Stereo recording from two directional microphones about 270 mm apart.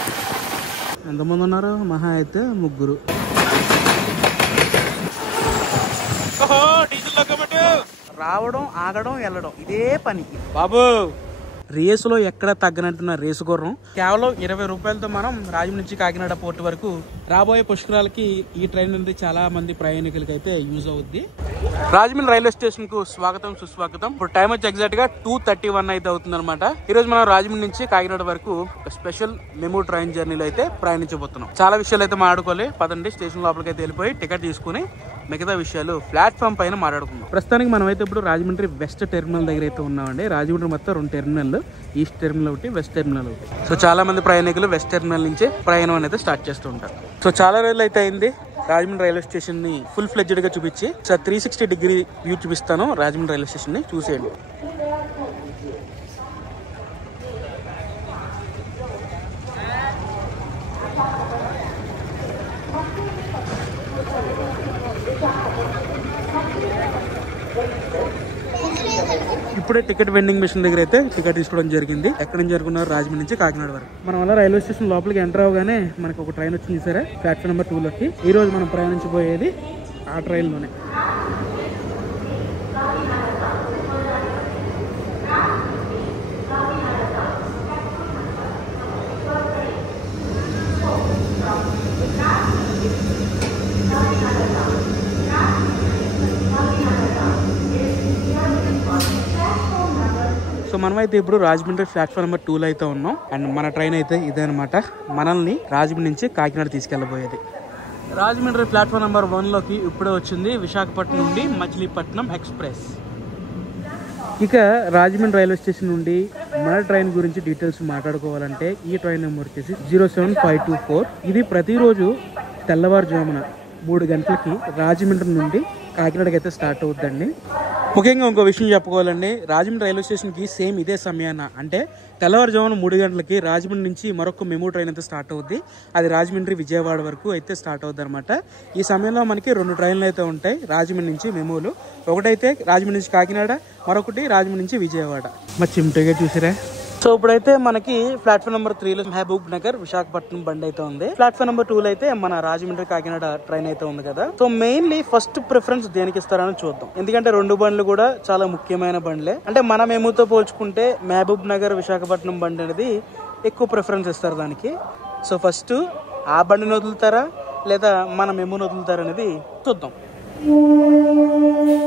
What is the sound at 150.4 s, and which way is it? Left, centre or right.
A man's voice, centre.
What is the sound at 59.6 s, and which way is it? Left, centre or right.
Vehicle, right.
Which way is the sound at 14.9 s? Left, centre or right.
Centre.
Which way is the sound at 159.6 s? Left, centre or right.
Centre.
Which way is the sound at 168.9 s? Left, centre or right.
Right.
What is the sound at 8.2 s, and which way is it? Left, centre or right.
Speech, centre.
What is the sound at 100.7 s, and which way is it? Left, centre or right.
Speech, centre.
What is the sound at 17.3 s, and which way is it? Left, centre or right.
A man's voice, right.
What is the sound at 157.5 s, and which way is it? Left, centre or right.
A man's voice, centre.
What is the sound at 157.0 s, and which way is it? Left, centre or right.
A man's voice, right.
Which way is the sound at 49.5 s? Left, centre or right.
Centre.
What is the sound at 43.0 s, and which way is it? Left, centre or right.
Speech, centre.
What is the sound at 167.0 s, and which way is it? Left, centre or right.
A man's voice, centre.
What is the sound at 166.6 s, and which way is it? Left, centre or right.
A man's voice, centre.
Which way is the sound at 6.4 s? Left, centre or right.
Centre.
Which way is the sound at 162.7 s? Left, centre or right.
Right.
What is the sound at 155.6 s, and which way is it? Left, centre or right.
A man's voice, centre.